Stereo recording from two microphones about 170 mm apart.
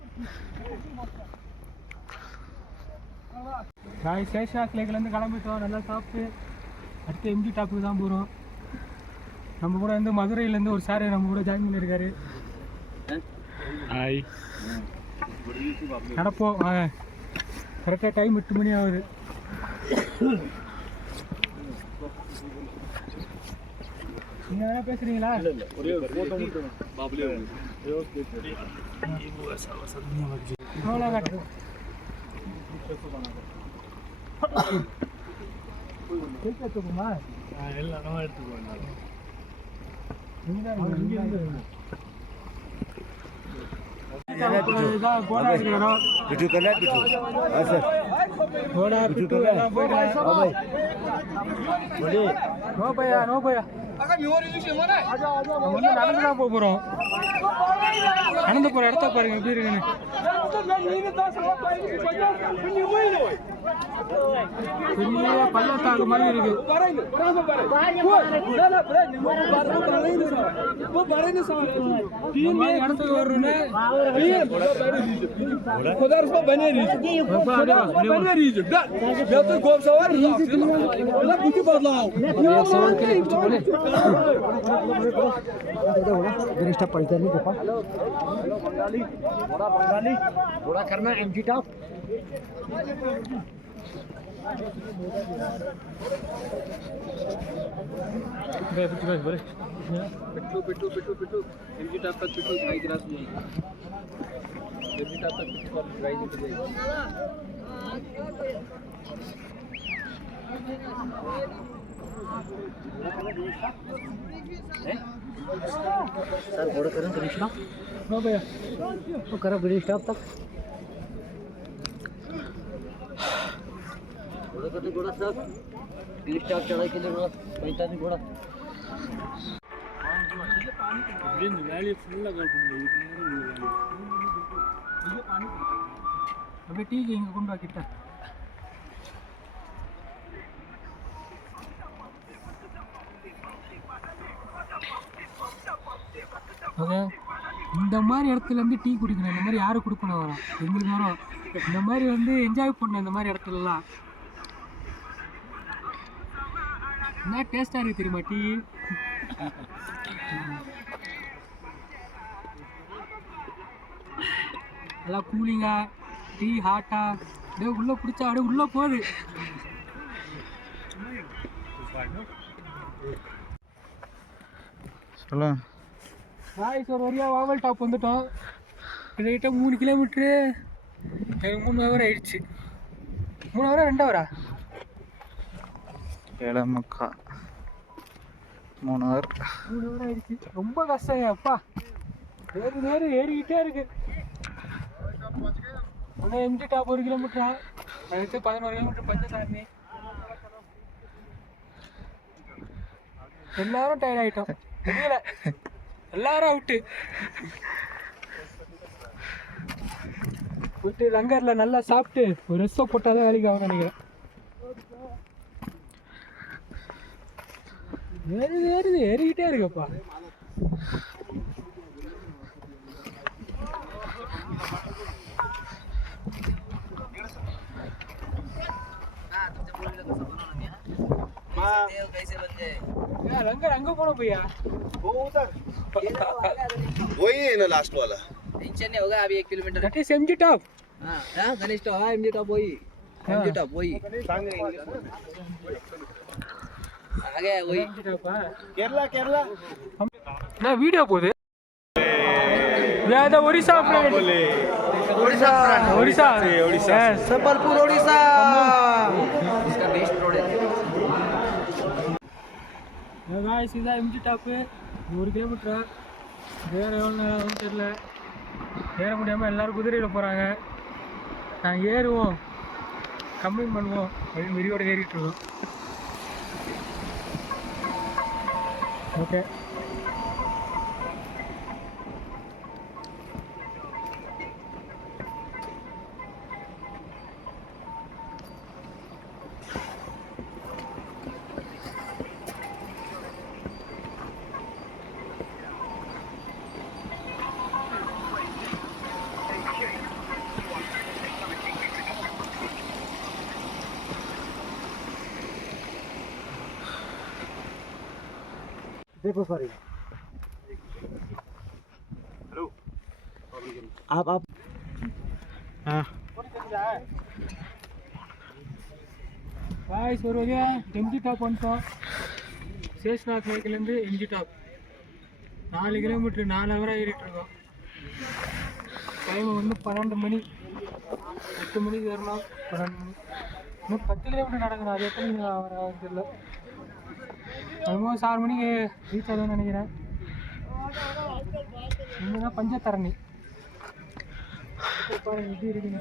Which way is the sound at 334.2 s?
5° right (ahead or behind).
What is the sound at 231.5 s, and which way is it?
Boat, 40° right (ahead or behind).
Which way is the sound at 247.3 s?
70° right (ahead or behind).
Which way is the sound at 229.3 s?
80° right.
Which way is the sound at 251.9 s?
30° right (ahead or behind).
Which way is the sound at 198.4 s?
90° right.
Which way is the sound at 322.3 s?
90° right.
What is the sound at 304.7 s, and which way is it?
Boat, 45° right (ahead or behind).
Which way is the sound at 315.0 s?
30° right (ahead or behind).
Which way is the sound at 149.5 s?
30° right (ahead or behind).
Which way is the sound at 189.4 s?
20° right (ahead or behind).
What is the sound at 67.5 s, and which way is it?
Speech, 50° left (ahead or behind).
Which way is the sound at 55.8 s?
65° right (ahead or behind).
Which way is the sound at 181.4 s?
85° right.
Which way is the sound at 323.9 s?
70° right (ahead or behind).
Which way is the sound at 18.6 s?
50° left (ahead or behind).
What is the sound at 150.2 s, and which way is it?
Speech, 10° right (ahead or behind).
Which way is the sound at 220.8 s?
20° right (ahead or behind).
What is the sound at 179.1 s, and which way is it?
Speech, 50° right (ahead or behind).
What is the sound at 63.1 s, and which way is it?
Speech, 45° left (ahead or behind).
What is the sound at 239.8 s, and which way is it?
Speech, 55° left (ahead or behind).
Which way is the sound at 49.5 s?
75° right (ahead or behind).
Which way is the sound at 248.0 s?
30° left (ahead or behind).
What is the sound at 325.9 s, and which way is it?
Speech, 90° right.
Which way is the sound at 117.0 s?
Centre (ahead or behind).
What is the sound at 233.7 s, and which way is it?
Speech, 60° left (ahead or behind).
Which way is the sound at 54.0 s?
80° right.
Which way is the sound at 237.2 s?
90° right.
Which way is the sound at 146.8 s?
35° right (ahead or behind).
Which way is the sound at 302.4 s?
30° right (ahead or behind).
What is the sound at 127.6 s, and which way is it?
Speech, 55° right (ahead or behind).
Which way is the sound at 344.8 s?
15° right (ahead or behind).